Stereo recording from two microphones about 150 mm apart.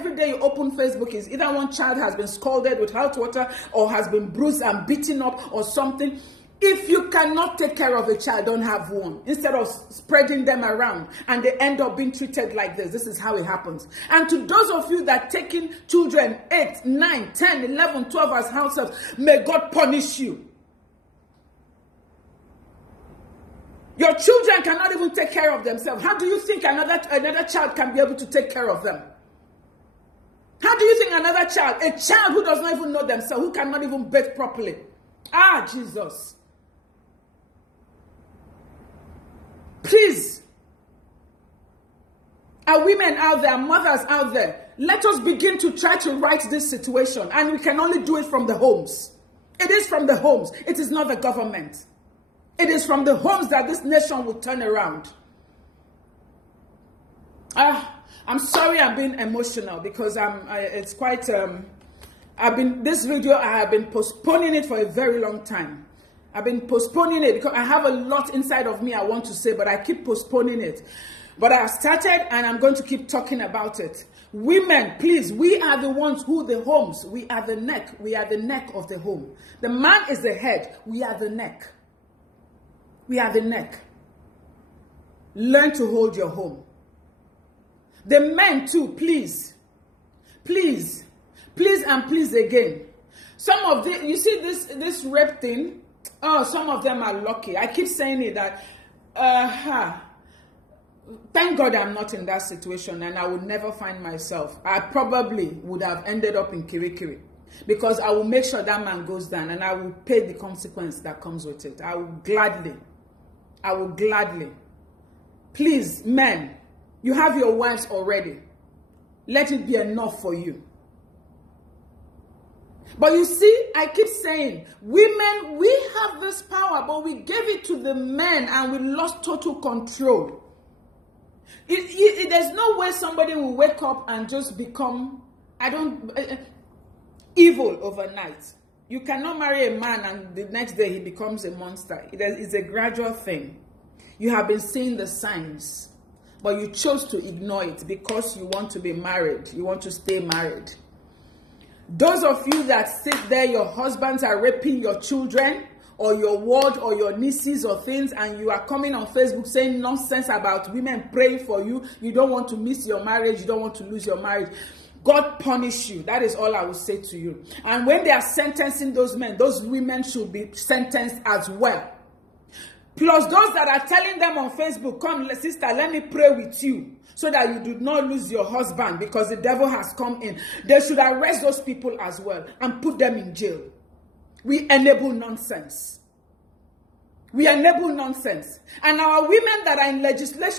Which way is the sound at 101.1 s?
25° right (ahead or behind).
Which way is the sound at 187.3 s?
25° right (ahead or behind).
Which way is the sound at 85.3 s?
25° right (ahead or behind).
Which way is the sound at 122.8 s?
25° right (ahead or behind).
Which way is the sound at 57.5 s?
25° right (ahead or behind).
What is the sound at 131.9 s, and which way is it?
A woman's voice, 25° right (ahead or behind).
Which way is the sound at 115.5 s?
25° right (ahead or behind).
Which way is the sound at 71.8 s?
20° right (ahead or behind).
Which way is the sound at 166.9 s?
25° right (ahead or behind).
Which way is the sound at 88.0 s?
25° right (ahead or behind).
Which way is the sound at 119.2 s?
25° right (ahead or behind).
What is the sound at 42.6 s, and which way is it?
A woman's voice, 25° right (ahead or behind).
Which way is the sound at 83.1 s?
20° right (ahead or behind).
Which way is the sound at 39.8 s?
25° right (ahead or behind).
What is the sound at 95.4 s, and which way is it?
A woman's voice, 25° right (ahead or behind).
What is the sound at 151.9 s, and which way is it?
Speech, 25° right (ahead or behind).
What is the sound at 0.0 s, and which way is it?
A woman's voice, 25° right (ahead or behind).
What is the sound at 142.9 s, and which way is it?
Speech, 20° right (ahead or behind).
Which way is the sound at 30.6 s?
25° right (ahead or behind).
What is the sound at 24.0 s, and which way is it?
A woman's voice, 20° right (ahead or behind).